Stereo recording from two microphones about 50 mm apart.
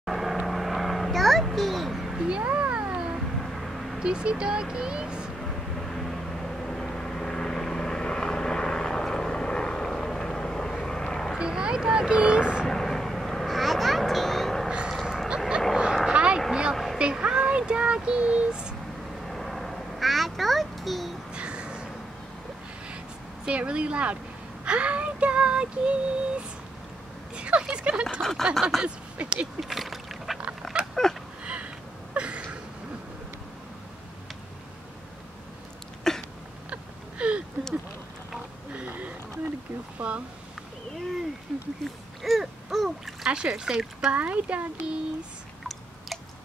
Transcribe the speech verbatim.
Doggy. Yeah. Do you see doggies? Say hi, doggies. Hi, doggy. Hi, Neil. Say hi, doggies. Hi, doggy. Say it really loud. Hi, doggies. He's gonna dump that on his face. What a goofball. Asher, say bye, doggies.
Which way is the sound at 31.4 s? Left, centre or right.
Right.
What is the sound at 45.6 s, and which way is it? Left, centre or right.
Chewing, centre.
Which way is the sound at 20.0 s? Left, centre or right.
Centre.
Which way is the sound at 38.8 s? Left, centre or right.
Right.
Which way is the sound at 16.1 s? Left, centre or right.
Right.